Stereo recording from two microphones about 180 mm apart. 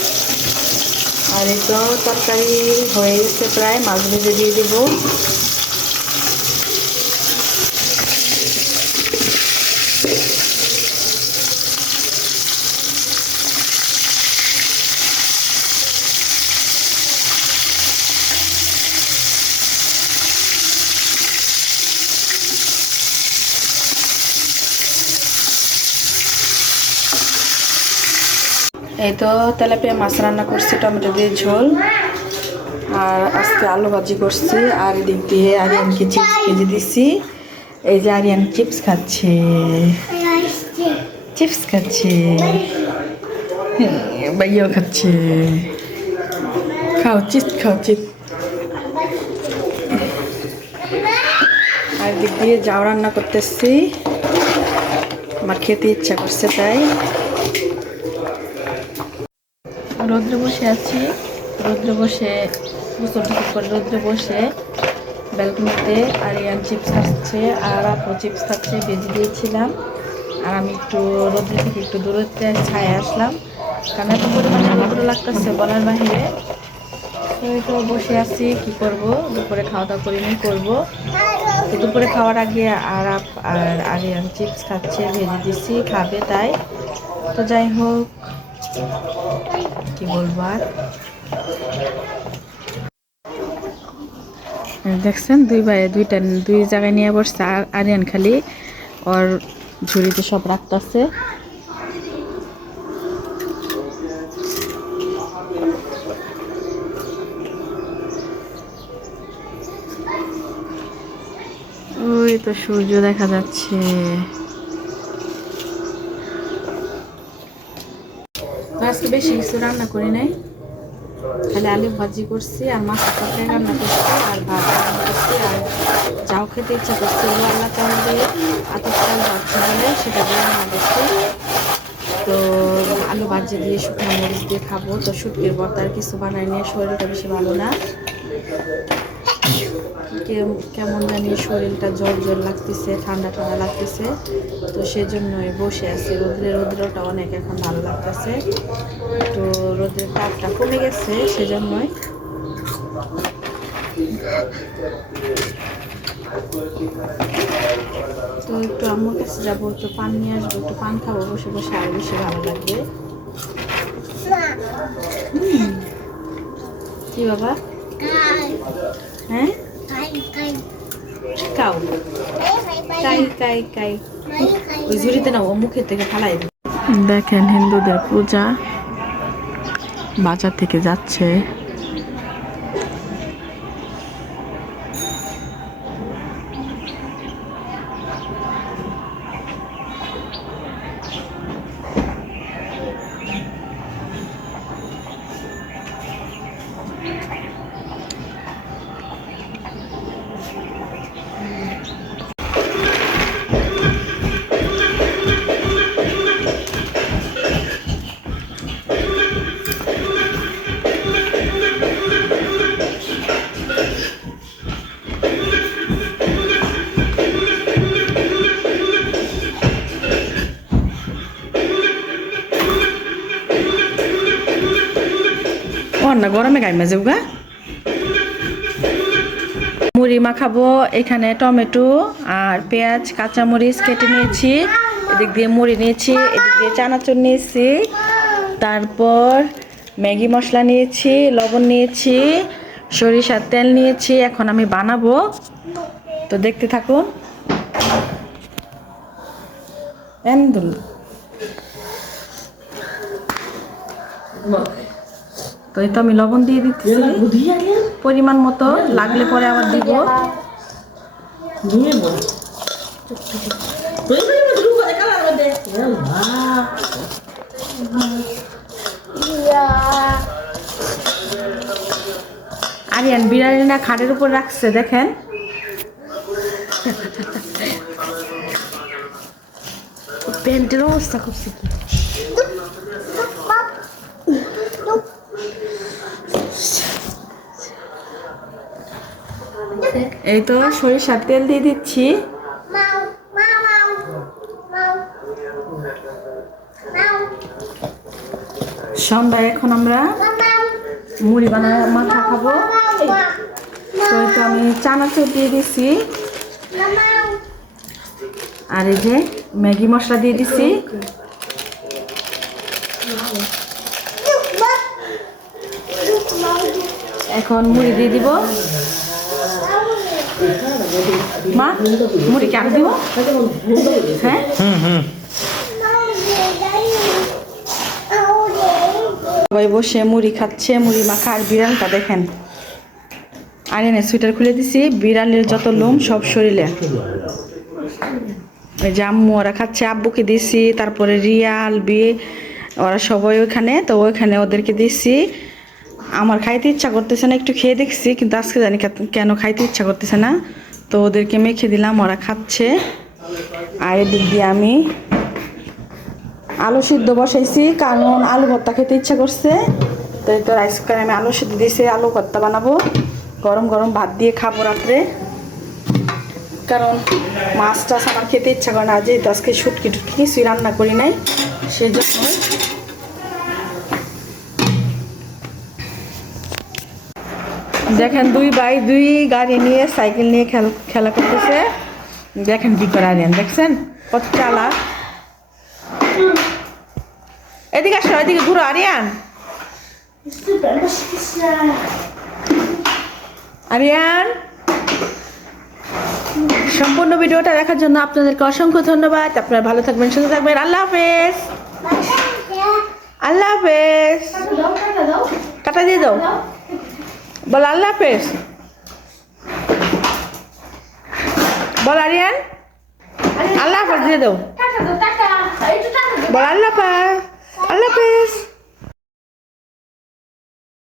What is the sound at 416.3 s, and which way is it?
A child's voice, 5° left (ahead or behind).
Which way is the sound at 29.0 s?
5° right (ahead or behind).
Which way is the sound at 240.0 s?
5° left (ahead or behind).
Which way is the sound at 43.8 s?
5° left (ahead or behind).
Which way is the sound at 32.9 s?
5° right (ahead or behind).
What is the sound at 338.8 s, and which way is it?
A woman's voice, centre (ahead or behind).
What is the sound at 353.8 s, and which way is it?
A woman's voice, 5° left (ahead or behind).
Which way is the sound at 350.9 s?
5° left (ahead or behind).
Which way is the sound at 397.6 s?
10° left (ahead or behind).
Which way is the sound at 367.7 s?
15° right (ahead or behind).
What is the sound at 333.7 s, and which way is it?
A woman's voice, 5° left (ahead or behind).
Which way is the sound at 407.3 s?
5° left (ahead or behind).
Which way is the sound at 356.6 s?
15° left (ahead or behind).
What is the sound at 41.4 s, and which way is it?
A woman's voice, 5° left (ahead or behind).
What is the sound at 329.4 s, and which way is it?
A woman's voice, centre (ahead or behind).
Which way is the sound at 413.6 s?
5° left (ahead or behind).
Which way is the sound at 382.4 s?
5° left (ahead or behind).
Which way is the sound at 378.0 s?
5° left (ahead or behind).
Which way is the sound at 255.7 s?
Centre (ahead or behind).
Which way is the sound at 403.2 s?
5° left (ahead or behind).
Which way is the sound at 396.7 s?
5° left (ahead or behind).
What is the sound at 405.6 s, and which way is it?
Speech, 5° left (ahead or behind).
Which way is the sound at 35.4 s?
Centre (ahead or behind).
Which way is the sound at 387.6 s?
Centre (ahead or behind).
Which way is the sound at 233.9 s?
5° right (ahead or behind).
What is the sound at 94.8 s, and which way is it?
Speech, 5° left (ahead or behind).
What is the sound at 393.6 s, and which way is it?
Speech, 10° left (ahead or behind).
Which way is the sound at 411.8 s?
5° left (ahead or behind).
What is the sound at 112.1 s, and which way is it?
Speech, 10° right (ahead or behind).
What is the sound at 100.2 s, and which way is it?
Speech, 30° left (ahead or behind).